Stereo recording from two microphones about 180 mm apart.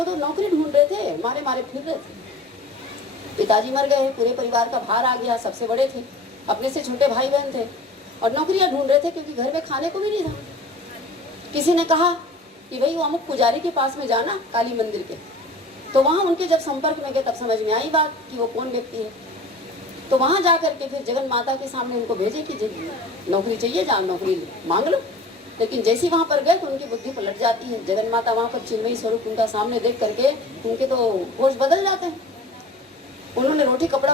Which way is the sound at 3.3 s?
35° right (ahead or behind).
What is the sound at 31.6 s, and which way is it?
A woman's voice, 35° right (ahead or behind).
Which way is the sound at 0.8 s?
30° right (ahead or behind).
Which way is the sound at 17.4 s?
35° right (ahead or behind).